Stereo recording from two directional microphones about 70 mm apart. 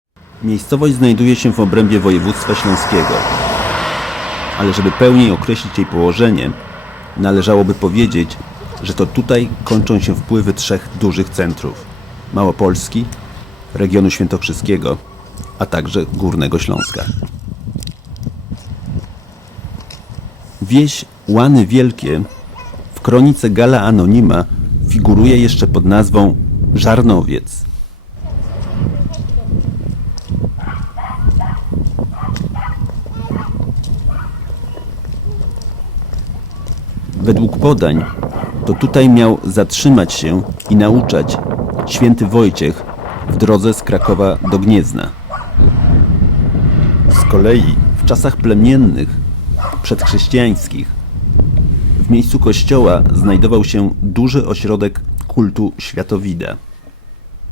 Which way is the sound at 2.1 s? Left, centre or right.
Left.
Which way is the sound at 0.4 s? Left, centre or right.
Centre.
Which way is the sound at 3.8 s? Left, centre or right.
Centre.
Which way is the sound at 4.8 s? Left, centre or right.
Centre.